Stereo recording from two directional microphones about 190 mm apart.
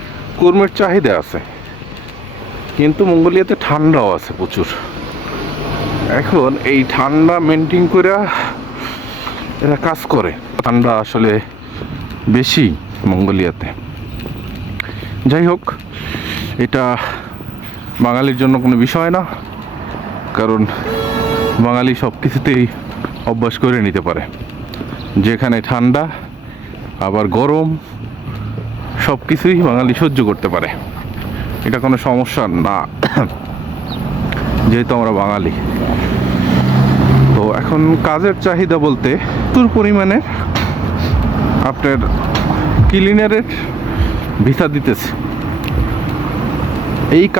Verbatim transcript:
কর্মীর চাহিদা আছে, কিন্তু মঙ্গোলিয়াতে ঠান্ডাও আছে প্রচুর। এখন এই ঠান্ডা মেনটেন করে এরা কাজ করে। ঠান্ডা আসলে বেশি মঙ্গোলিয়াতে। যাই হোক, এটা বাঙালির জন্য কোনো বিষয় না, কারণ বাঙালি সব কিছুতেই অভ্যাস করে নিতে পারে। যেখানে ঠান্ডা আবার গরম সব কিছুই বাঙালি সহ্য করতে পারে, এটা কোনো সমস্যা না, যেহেতু আমরা বাঙালি। তো এখন কাজের চাহিদা বলতে প্রচুর পরিমাণে আপনার ক্লিনারের ভিসা দিতেছে। এই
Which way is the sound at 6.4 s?
5° left (ahead or behind).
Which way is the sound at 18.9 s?
5° left (ahead or behind).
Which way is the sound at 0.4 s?
10° left (ahead or behind).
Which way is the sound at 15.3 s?
10° left (ahead or behind).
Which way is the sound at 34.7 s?
15° left (ahead or behind).